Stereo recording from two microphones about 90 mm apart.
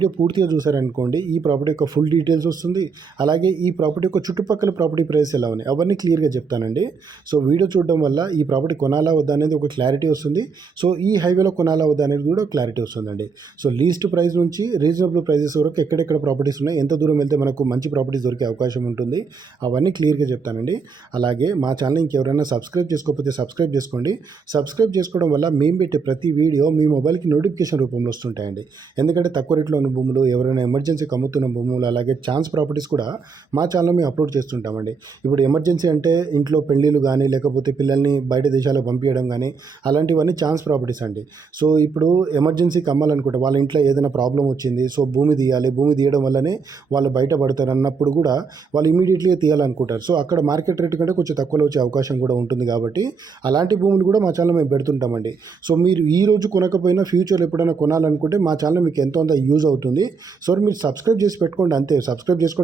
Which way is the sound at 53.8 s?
30° right (ahead or behind).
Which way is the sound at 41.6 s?
60° right (ahead or behind).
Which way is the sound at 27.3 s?
30° right (ahead or behind).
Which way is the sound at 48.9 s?
35° right (ahead or behind).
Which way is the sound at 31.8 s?
60° right (ahead or behind).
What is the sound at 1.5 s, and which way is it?
Speech, 55° right (ahead or behind).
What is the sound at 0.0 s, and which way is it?
Speech, 60° right (ahead or behind).